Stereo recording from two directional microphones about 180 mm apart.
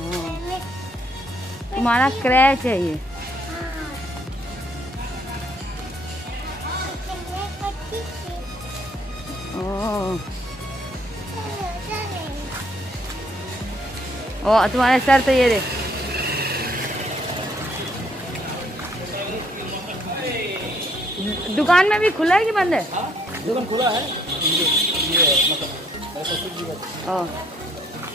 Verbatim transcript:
तुम्हारा क्रैच है ये। ओ ओ तुम्हारे सर तो ये दे। दुकान में भी खुला है कि बंद है? दुकान खुला है। ओ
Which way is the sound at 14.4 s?
Centre (ahead or behind).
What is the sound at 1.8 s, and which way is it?
Speech, 5° left (ahead or behind).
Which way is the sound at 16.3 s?
60° right (ahead or behind).